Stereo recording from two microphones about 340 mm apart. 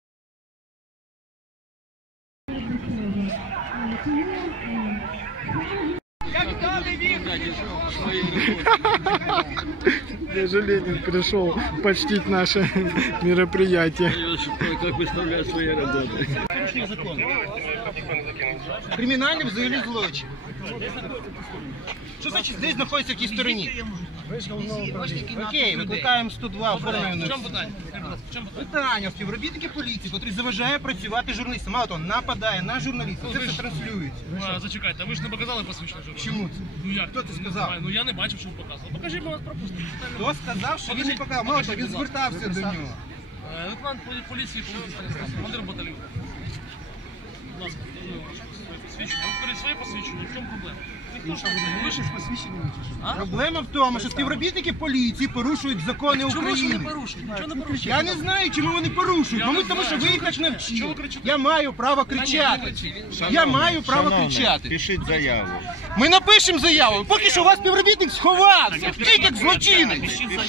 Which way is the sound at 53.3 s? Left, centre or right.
Centre.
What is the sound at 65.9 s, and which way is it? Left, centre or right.
Speech, centre.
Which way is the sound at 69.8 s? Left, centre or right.
Left.